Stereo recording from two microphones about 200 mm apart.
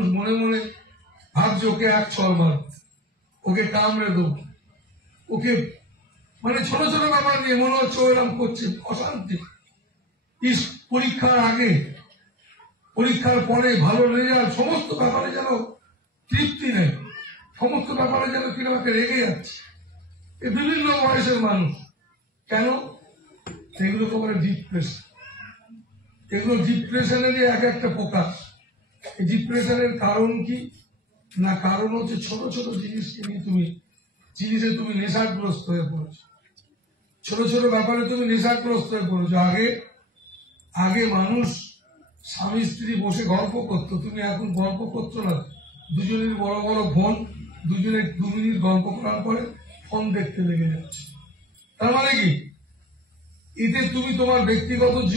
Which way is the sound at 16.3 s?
55° right (ahead or behind).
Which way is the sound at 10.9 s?
55° right (ahead or behind).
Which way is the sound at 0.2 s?
55° right (ahead or behind).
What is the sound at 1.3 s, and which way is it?
A man's voice, 55° right (ahead or behind).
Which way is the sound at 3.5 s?
50° right (ahead or behind).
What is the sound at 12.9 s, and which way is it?
A man's voice, 55° right (ahead or behind).